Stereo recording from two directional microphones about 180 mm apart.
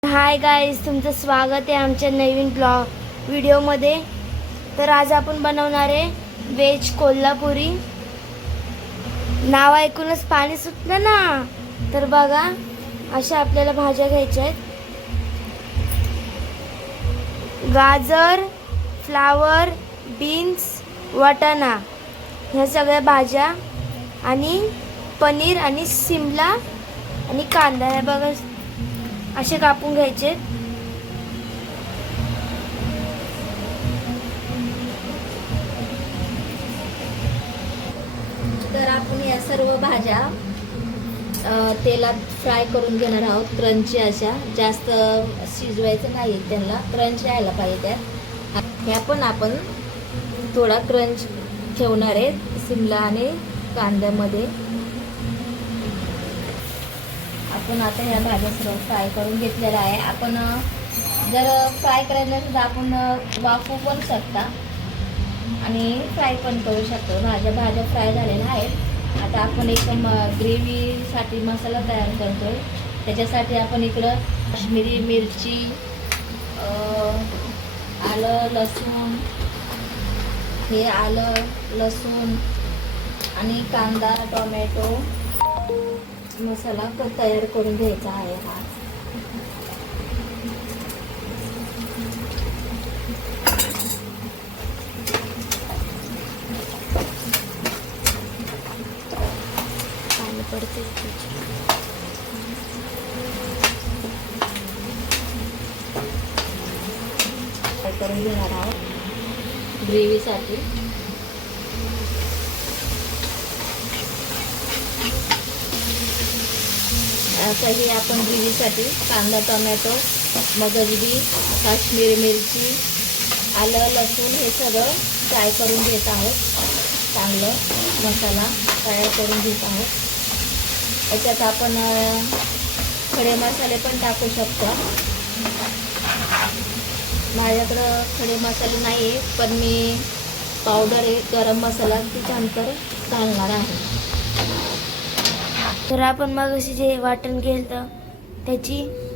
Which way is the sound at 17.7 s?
10° right (ahead or behind).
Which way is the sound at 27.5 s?
10° right (ahead or behind).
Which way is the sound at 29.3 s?
10° right (ahead or behind).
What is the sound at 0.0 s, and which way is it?
A child's voice, 10° right (ahead or behind).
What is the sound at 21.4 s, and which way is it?
A woman's voice, 10° right (ahead or behind).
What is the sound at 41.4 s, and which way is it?
Child singing, 45° left (ahead or behind).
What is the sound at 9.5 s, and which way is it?
A woman's voice, 5° right (ahead or behind).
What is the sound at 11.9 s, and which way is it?
A woman's voice, 25° right (ahead or behind).